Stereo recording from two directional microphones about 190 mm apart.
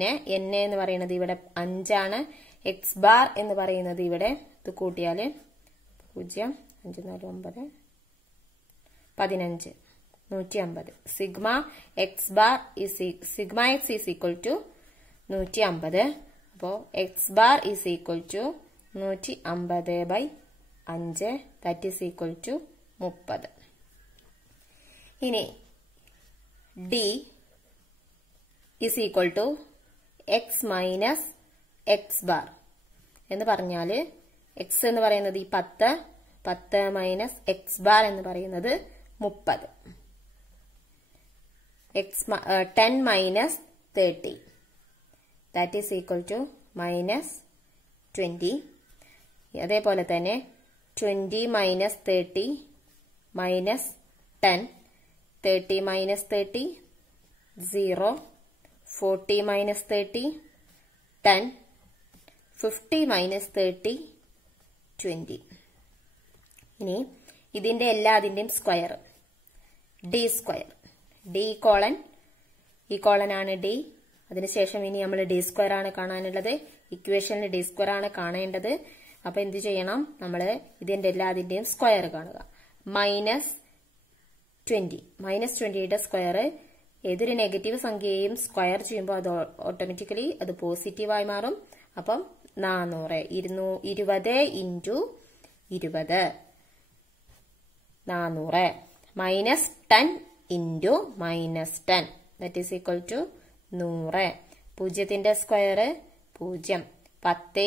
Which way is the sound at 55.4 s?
10° left (ahead or behind).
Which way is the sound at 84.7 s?
10° left (ahead or behind).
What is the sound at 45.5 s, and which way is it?
Speech, 15° left (ahead or behind).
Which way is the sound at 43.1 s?
10° left (ahead or behind).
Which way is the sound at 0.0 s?
5° left (ahead or behind).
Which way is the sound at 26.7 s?
10° left (ahead or behind).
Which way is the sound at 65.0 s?
10° left (ahead or behind).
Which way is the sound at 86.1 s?
10° left (ahead or behind).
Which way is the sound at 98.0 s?
10° left (ahead or behind).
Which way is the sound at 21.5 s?
5° left (ahead or behind).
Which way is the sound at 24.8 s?
15° left (ahead or behind).